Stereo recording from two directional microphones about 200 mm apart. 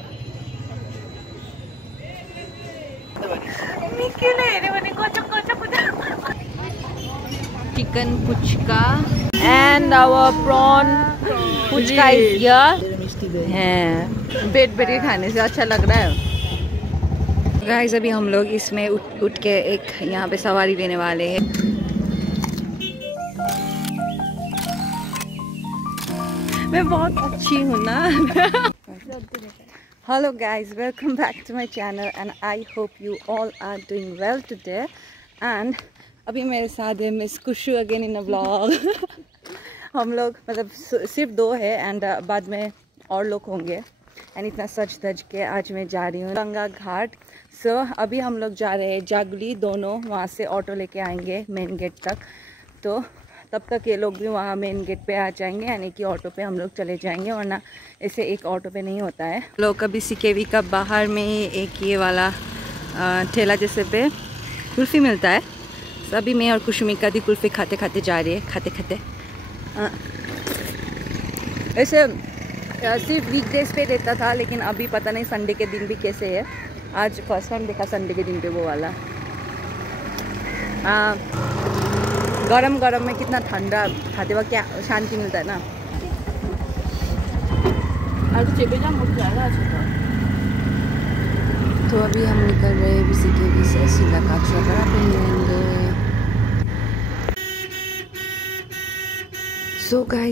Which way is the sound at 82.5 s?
10° right (ahead or behind).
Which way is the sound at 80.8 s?
15° right (ahead or behind).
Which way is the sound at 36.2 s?
30° right (ahead or behind).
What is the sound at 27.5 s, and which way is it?
Speech, 10° left (ahead or behind).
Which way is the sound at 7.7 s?
5° left (ahead or behind).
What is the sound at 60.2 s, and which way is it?
Speech, centre (ahead or behind).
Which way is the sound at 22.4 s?
15° left (ahead or behind).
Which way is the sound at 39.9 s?
10° right (ahead or behind).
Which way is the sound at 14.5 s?
15° left (ahead or behind).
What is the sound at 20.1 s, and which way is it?
Speech, 5° right (ahead or behind).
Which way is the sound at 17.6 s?
5° left (ahead or behind).